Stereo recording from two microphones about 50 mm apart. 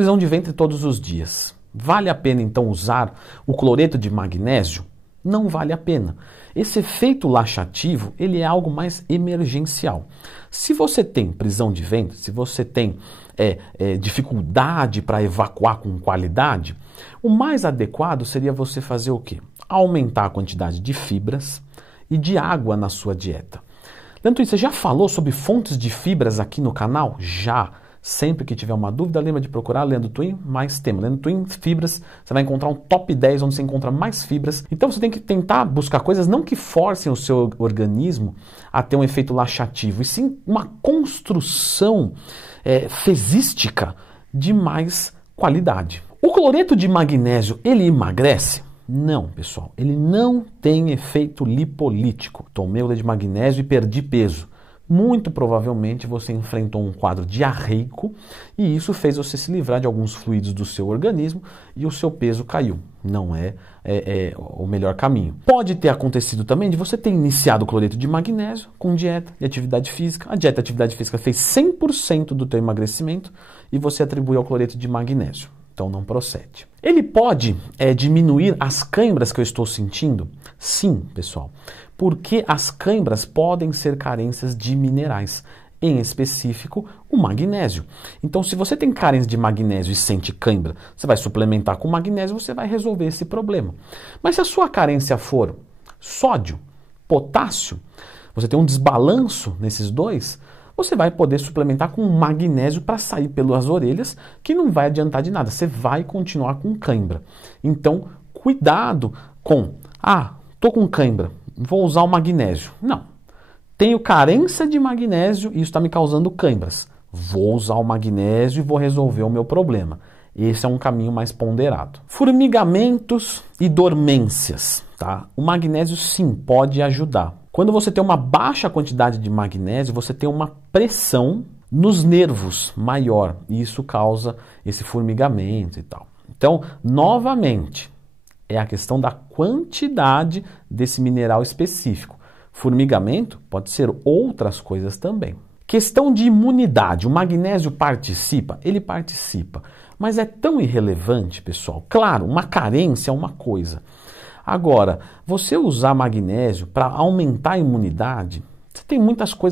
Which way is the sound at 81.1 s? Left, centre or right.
Right.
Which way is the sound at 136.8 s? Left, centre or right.
Right.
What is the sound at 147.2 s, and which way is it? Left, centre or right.
Speech, right.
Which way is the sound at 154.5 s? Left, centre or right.
Right.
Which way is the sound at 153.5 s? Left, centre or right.
Right.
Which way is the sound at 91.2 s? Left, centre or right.
Right.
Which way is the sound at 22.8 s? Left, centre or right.
Right.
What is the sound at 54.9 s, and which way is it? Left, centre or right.
Speech, centre.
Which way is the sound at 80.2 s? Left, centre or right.
Centre.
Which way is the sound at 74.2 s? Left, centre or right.
Centre.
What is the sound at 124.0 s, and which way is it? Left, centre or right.
Speech, right.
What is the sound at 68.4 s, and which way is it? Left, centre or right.
Speech, right.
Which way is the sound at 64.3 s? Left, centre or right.
Centre.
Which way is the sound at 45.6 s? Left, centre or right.
Right.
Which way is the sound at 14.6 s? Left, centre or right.
Right.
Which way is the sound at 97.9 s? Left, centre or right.
Right.